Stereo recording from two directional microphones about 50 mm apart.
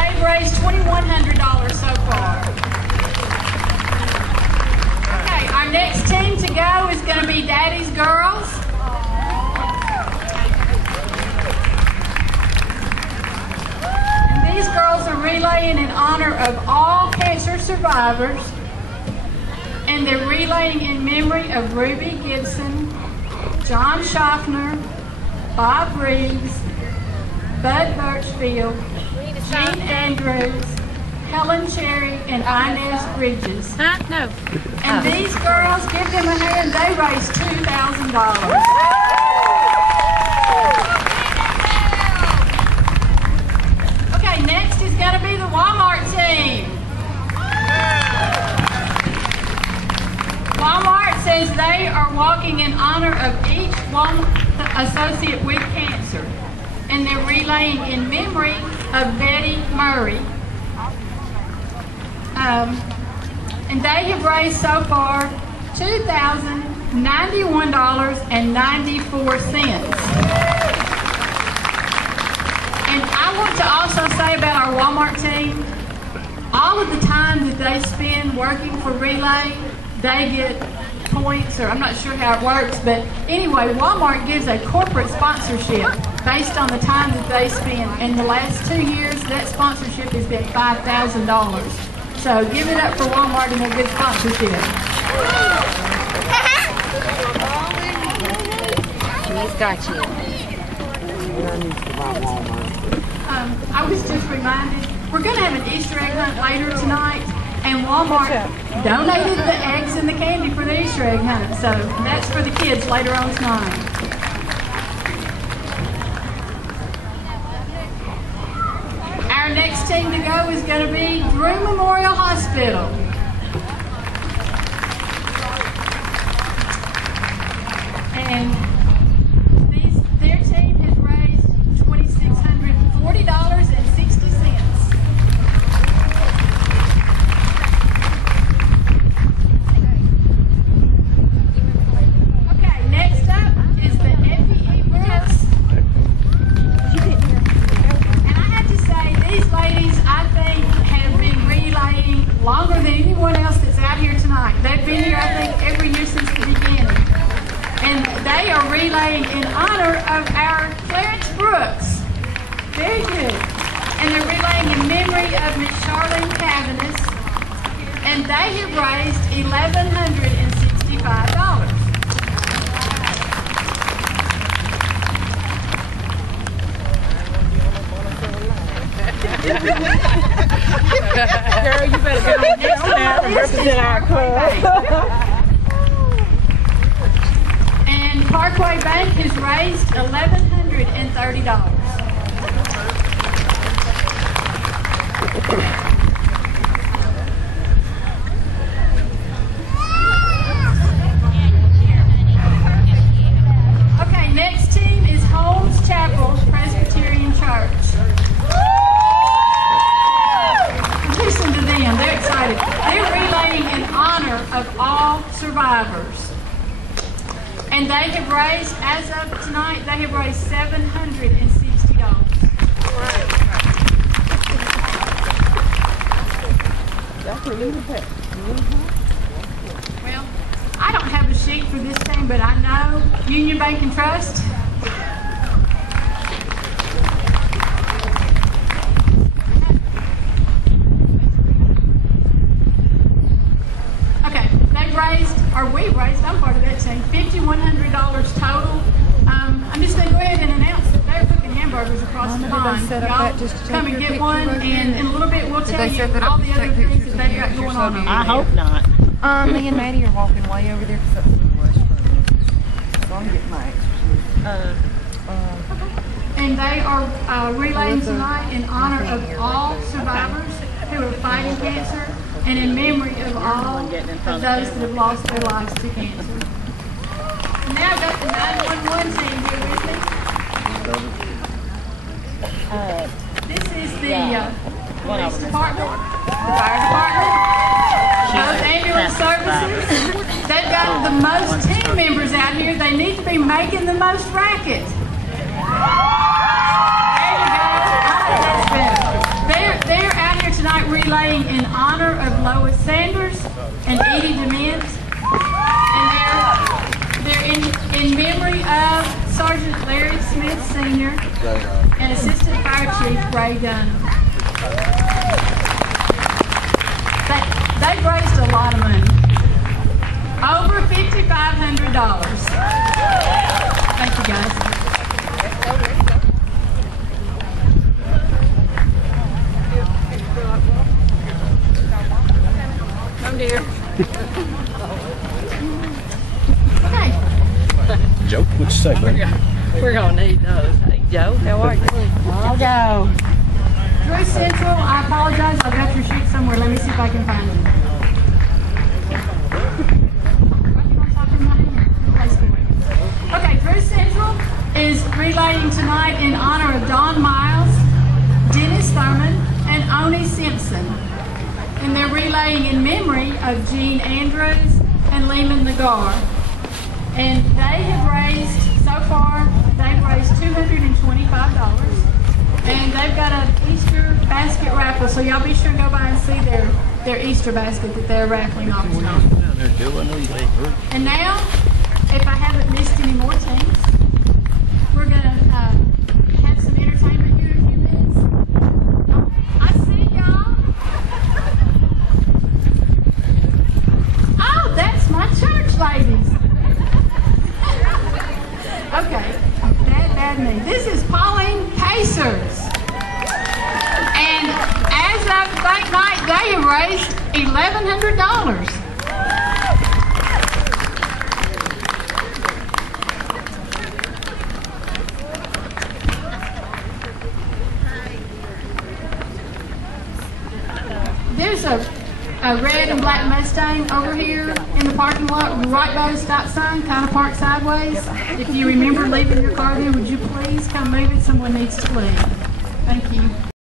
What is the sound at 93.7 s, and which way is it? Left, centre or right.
Speech, right.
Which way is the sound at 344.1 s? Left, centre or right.
Right.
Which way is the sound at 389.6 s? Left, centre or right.
Right.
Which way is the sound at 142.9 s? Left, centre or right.
Right.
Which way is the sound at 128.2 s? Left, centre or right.
Right.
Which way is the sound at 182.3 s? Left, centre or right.
Left.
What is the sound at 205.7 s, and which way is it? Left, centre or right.
Vehicle, right.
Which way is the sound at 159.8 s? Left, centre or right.
Right.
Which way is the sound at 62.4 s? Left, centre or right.
Right.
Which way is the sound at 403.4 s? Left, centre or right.
Centre.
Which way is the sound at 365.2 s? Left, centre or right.
Right.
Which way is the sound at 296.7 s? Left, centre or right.
Right.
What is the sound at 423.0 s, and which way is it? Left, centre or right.
A woman's voice, right.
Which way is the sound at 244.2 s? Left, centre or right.
Right.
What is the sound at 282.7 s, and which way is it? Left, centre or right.
Speech, right.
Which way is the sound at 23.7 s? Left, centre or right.
Right.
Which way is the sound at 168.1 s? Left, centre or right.
Right.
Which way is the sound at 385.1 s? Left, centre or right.
Right.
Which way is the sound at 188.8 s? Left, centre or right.
Right.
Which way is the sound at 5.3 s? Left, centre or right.
Right.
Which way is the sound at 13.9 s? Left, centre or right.
Right.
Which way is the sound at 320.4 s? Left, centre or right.
Right.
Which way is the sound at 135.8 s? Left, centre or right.
Right.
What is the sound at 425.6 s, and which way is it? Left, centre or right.
A woman's voice, right.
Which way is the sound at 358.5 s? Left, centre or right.
Right.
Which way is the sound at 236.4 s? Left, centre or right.
Right.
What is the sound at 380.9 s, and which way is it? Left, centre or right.
A woman's voice, right.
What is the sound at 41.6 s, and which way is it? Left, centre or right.
Run, left.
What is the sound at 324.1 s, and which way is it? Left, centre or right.
Run, right.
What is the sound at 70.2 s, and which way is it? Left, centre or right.
Run, centre.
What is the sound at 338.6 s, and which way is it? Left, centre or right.
Vehicle, left.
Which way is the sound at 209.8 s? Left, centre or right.
Right.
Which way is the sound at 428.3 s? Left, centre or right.
Right.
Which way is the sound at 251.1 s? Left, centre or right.
Right.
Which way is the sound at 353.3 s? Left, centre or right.
Right.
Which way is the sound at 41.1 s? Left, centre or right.
Left.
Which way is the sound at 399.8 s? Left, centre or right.
Right.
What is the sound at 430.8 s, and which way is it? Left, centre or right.
A woman's voice, right.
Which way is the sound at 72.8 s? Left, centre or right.
Right.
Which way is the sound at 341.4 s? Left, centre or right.
Left.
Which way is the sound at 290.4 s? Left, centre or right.
Right.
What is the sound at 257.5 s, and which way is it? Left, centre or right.
A woman's voice, right.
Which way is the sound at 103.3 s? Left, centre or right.
Right.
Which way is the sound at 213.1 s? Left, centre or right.
Right.